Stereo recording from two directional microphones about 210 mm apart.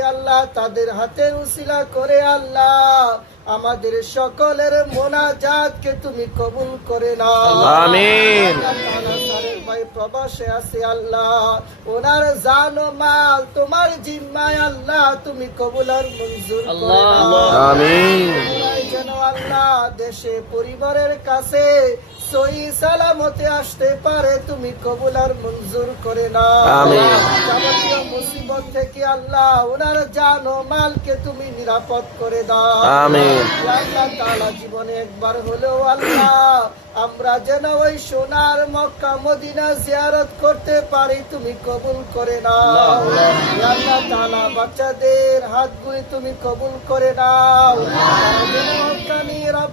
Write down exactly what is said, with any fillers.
আল্লাহ তাদের হাতের উসিলা করে আল্লাহ আমাদের সকলের মোনাজাতকে তুমি কবুল করে নাও আমিন। ভাই প্রবাসে আছে আল্লাহ ওনার জান ও মাল তোমার জিম্মায় আল্লাহ তুমি কবুল আর মঞ্জুর করে নাও আমিন। যেন আল্লাহ দেশে পরিবারের কাছে সহি সালামতে আসতে পারে তুমি কবুল আর মঞ্জুর করে নাও আমিন। যাবতীয় মুসিবত থেকে আল্লাহ ওনার জান ও মালকে তুমি নিরাপদ করে দাও আমিন। আল্লাহ তাআলা জীবনে একবার হলেও আল্লাহ আমরা যেন ওই সোনার মক্কা মদিনা জিয়ারত করতে পারি তুমি কবুল করে নাও আল্লাহ তাআলা। বাচ্চাদের হাতগুলি তুমি কবুল করে নাও।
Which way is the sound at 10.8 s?
60° right (ahead or behind).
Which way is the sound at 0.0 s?
60° right (ahead or behind).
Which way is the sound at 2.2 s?
60° right (ahead or behind).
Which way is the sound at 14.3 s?
55° right (ahead or behind).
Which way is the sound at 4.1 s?
60° right (ahead or behind).